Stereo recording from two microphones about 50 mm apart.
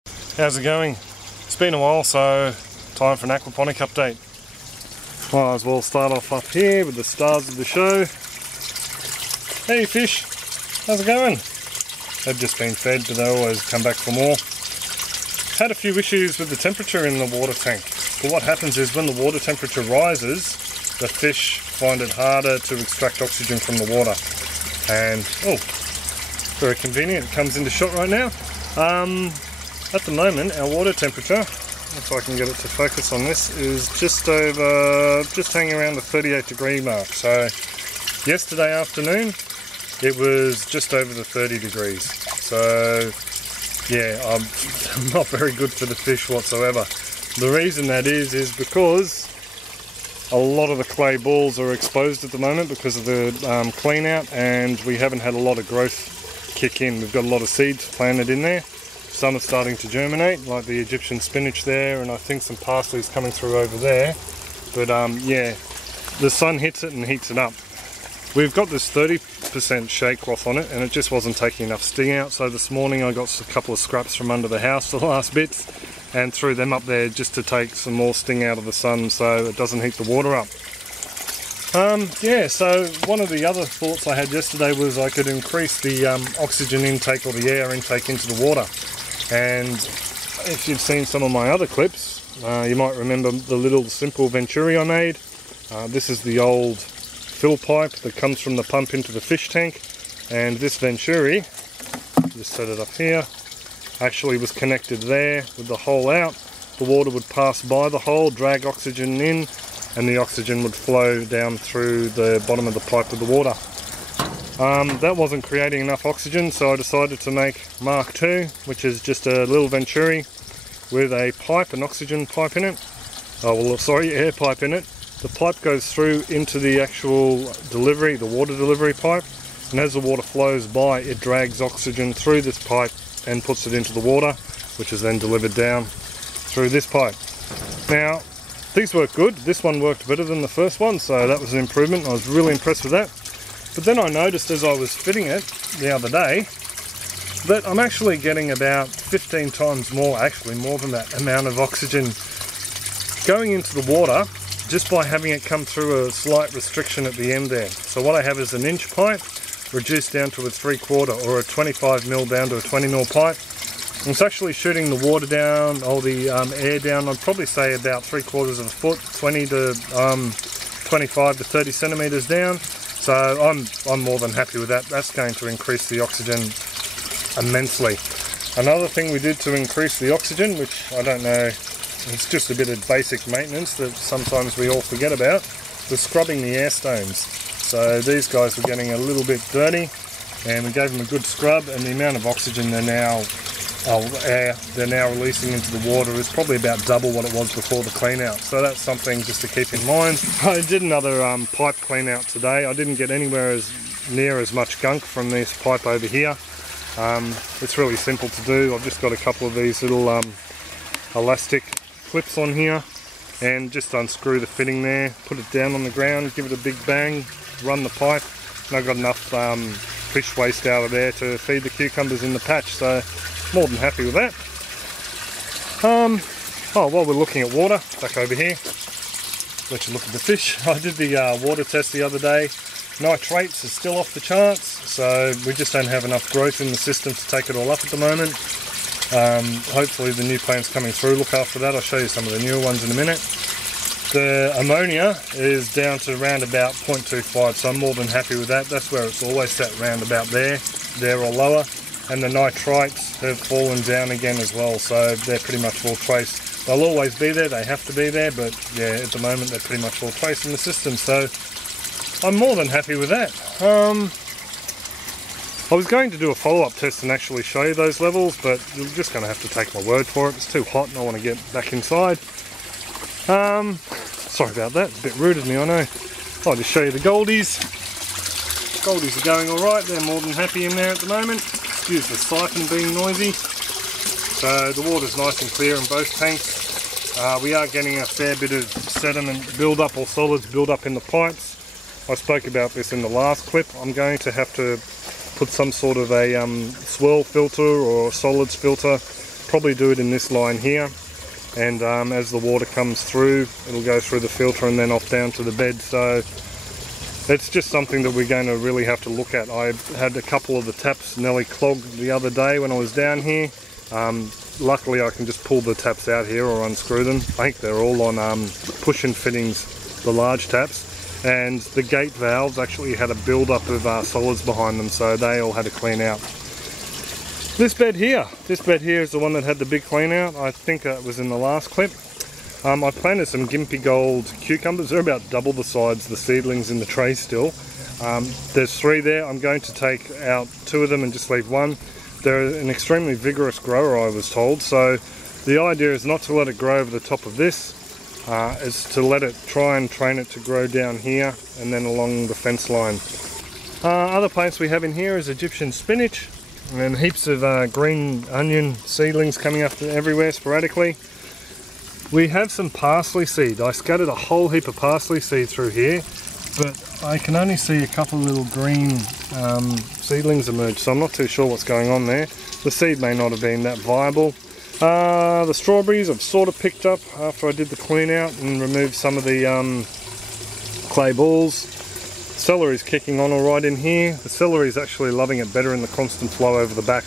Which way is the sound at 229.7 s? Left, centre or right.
Centre.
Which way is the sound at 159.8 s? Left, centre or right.
Centre.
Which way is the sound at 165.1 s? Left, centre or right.
Centre.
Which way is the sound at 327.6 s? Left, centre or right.
Centre.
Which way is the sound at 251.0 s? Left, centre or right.
Centre.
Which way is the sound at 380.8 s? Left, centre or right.
Centre.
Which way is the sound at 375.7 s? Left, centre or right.
Centre.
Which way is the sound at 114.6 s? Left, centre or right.
Centre.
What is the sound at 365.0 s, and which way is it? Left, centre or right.
Speech, centre.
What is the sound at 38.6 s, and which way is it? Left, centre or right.
Speech, centre.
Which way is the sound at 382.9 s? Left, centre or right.
Centre.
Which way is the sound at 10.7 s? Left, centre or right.
Centre.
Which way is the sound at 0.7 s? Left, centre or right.
Centre.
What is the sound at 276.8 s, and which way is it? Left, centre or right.
Speech, centre.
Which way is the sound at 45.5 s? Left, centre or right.
Centre.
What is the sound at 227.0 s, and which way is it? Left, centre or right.
Speech, centre.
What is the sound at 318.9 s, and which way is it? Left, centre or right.
Speech, centre.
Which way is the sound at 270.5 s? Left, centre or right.
Centre.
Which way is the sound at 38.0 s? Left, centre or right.
Centre.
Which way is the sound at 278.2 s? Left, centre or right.
Centre.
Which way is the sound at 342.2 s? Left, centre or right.
Centre.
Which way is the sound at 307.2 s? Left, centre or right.
Centre.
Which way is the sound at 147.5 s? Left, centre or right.
Centre.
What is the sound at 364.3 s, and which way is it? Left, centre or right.
Speech, centre.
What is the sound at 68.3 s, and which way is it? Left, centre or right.
Speech, centre.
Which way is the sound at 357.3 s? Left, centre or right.
Centre.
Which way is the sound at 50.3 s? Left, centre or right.
Centre.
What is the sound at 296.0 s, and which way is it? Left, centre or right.
Speech, centre.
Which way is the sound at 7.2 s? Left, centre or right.
Centre.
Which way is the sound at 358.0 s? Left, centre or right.
Centre.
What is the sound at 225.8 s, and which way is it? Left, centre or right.
Speech, centre.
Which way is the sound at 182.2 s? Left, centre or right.
Centre.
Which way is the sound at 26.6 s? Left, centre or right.
Centre.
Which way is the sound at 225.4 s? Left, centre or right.
Centre.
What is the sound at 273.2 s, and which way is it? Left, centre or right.
Speech, centre.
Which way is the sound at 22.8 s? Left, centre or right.
Centre.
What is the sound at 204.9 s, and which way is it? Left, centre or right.
Speech, centre.